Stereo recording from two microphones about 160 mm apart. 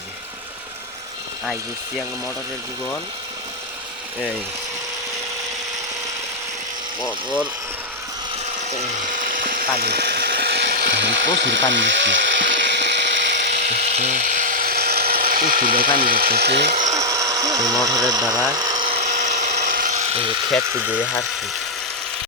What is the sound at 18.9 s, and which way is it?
Electric toothbrush, 50° right (ahead or behind).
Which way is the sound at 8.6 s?
50° right (ahead or behind).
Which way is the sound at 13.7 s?
40° right (ahead or behind).